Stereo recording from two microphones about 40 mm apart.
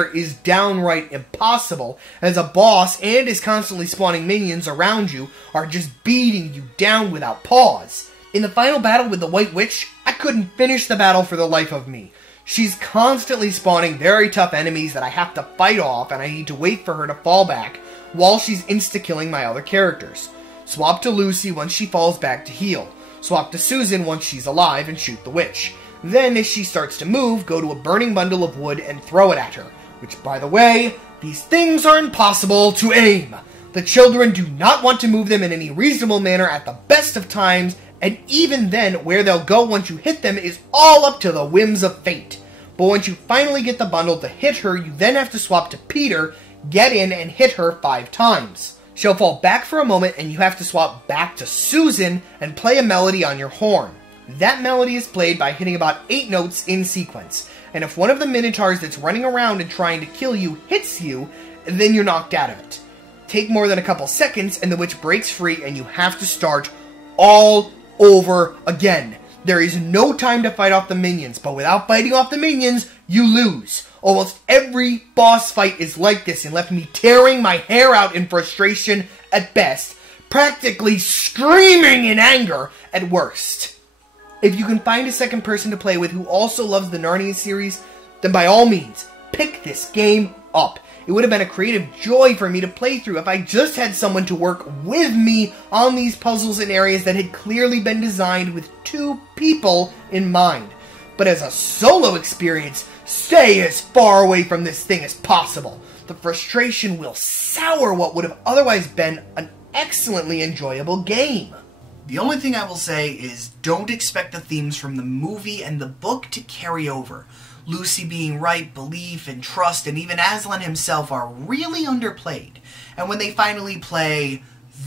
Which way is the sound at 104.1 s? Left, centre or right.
Right.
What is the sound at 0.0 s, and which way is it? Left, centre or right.
Speech, right.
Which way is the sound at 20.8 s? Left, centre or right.
Right.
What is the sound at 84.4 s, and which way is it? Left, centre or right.
Speech, right.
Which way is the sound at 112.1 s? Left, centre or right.
Centre.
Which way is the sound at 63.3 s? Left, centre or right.
Right.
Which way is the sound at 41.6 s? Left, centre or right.
Right.